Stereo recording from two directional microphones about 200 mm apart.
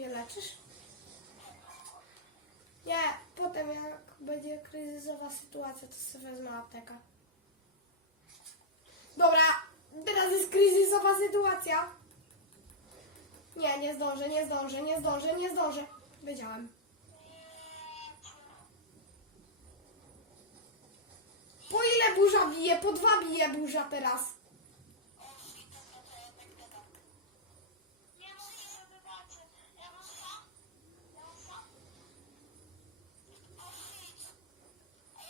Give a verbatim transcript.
się leczysz? Nie, potem jak będzie kryzysowa sytuacja, to sobie wezmę aptekę. Dobra, teraz jest kryzysowa sytuacja. Nie, nie zdążę, nie zdążę, nie zdążę, nie zdążę. Wiedziałem. Po ile burza bije? Po dwa bije burza teraz.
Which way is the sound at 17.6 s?
30° left (ahead or behind).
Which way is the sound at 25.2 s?
35° left (ahead or behind).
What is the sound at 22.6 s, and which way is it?
A child's voice, 55° left (ahead or behind).